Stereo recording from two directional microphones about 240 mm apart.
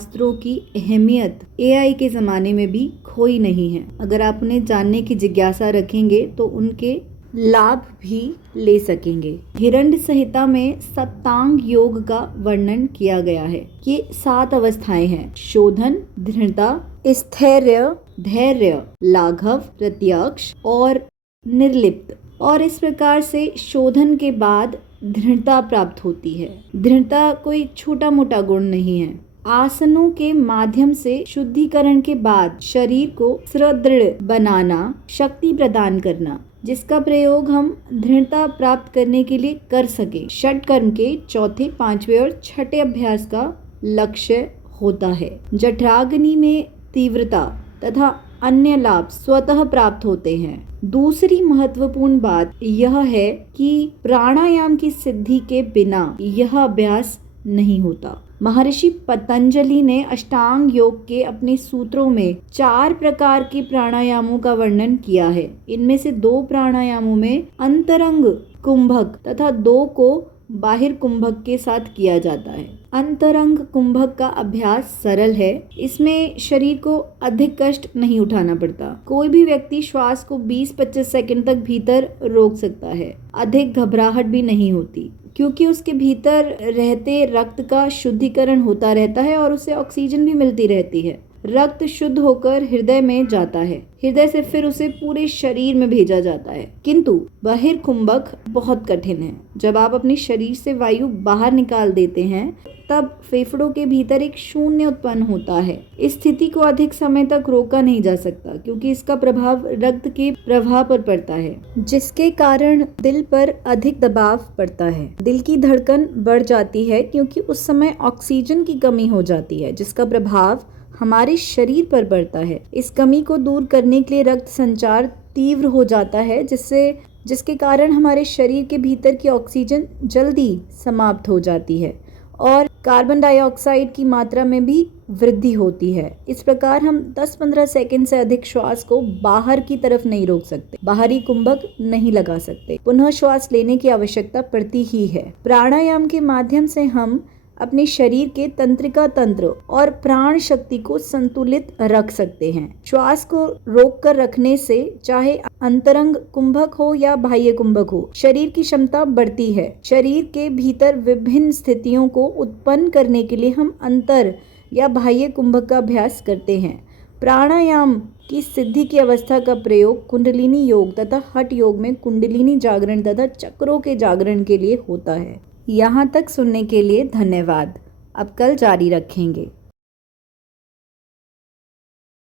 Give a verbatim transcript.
शास्त्रों की अहमियत एआई के ज़माने में भी खोई नहीं है। अगर आप उन्हें जानने की जिज्ञासा रखेंगे तो उनके लाभ भी ले सकेंगे। हिरण्य संहिता में सप्तांग योग का वर्णन किया गया है। ये सात अवस्थाएं हैं: शोधन, दृढ़ता, स्थैर्य, धैर्य, लाघव, प्रत्यक्ष और निर्लिप्त। और इस प्रकार से शोधन के बाद दृढ़ता प्राप्त होती है। दृढ़ता कोई छोटा मोटा गुण नहीं है। आसनों के माध्यम से शुद्धिकरण के बाद शरीर को सुदृढ़ बनाना, शक्ति प्रदान करना, जिसका प्रयोग हम दृढ़ता प्राप्त करने के लिए कर सके, षटकर्म के चौथे, पांचवें और छठे अभ्यास का लक्ष्य होता है। जठराग्नि में तीव्रता तथा अन्य लाभ स्वतः प्राप्त होते हैं। दूसरी महत्वपूर्ण बात यह है कि प्राणायाम की सिद्धि के बिना यह अभ्यास नहीं होता। महर्षि पतंजलि ने अष्टांग योग के अपने सूत्रों में चार प्रकार के प्राणायामों का वर्णन किया है। इनमें से दो प्राणायामों में अंतरंग कुंभक तथा दो को बाहिर कुंभक के साथ किया जाता है। अंतरंग कुंभक का अभ्यास सरल है। इसमें शरीर को अधिक कष्ट नहीं उठाना पड़ता। कोई भी व्यक्ति श्वास को बीस पच्चीस सेकंड तक भीतर रोक सकता है। अधिक घबराहट भी नहीं होती, क्योंकि उसके भीतर रहते रक्त का शुद्धिकरण होता रहता है और उसे ऑक्सीजन भी मिलती रहती है। रक्त शुद्ध होकर हृदय में जाता है, हृदय से फिर उसे पूरे शरीर में भेजा जाता है। किंतु बाहिर कुंभक बहुत कठिन है। जब आप अपने शरीर से वायु बाहर निकाल देते हैं तब फेफड़ों के भीतर एक शून्य उत्पन्न होता है। इस स्थिति को अधिक समय तक रोका नहीं जा सकता, क्योंकि इसका प्रभाव रक्त के प्रवाह पर पड़ता है, जिसके कारण दिल पर अधिक दबाव पड़ता है। दिल की धड़कन बढ़ जाती है, क्योंकि उस समय ऑक्सीजन की कमी हो जाती है, जिसका प्रभाव हमारे शरीर पर पड़ता है। इस कमी को दूर करने के लिए रक्त संचार तीव्र हो जाता है, जिससे जिसके कारण हमारे शरीर के भीतर की ऑक्सीजन जल्दी समाप्त हो जाती है और कार्बन डाइऑक्साइड की मात्रा में भी वृद्धि होती है। इस प्रकार हम दस पंद्रह सेकंड से अधिक श्वास को बाहर की तरफ नहीं रोक सकते, बाहरी कुंभक नहीं लगा सकते। पुनः श्वास लेने की आवश्यकता पड़ती ही है। प्राणायाम के माध्यम से हम अपने शरीर के तंत्रिका तंत्र और प्राण शक्ति को संतुलित रख सकते हैं। श्वास को रोक कर रखने से चाहे अंतरंग कुंभक हो या बाह्य कुंभक हो, शरीर की क्षमता बढ़ती है। शरीर के भीतर विभिन्न स्थितियों को उत्पन्न करने के लिए हम अंतर या बाह्य कुंभक का अभ्यास करते हैं। प्राणायाम की सिद्धि की अवस्था का प्रयोग कुंडलिनी योग तथा हठ योग में कुंडलिनी जागरण तथा चक्रों के जागरण के लिए होता है। यहाँ तक सुनने के लिए धन्यवाद। अब कल जारी रखेंगे।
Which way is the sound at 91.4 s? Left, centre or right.
Right.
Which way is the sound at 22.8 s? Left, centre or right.
Right.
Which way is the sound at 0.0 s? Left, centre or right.
Right.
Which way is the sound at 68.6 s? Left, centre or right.
Right.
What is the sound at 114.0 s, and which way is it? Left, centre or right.
Speech, right.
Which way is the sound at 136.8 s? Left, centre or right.
Right.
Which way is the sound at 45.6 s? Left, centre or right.
Right.